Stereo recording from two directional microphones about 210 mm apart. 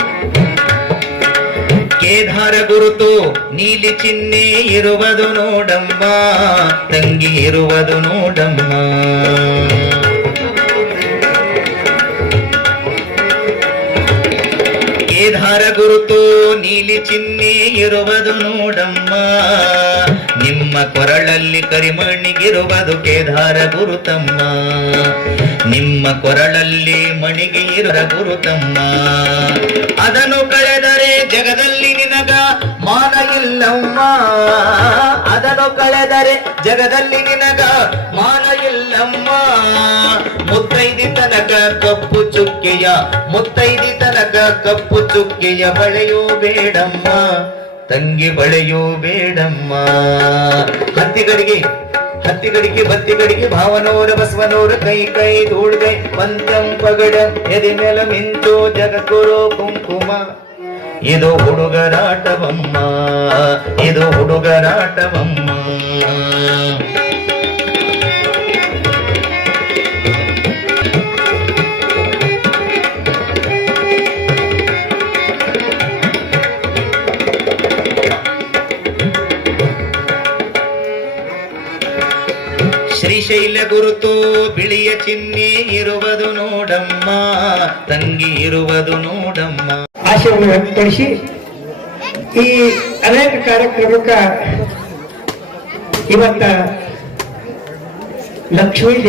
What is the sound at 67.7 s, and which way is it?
Tabla, 60° right (ahead or behind).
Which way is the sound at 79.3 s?
60° right (ahead or behind).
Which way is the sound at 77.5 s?
60° right (ahead or behind).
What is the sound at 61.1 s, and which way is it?
Music, 10° left (ahead or behind).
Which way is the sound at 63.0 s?
5° left (ahead or behind).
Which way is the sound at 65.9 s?
45° right (ahead or behind).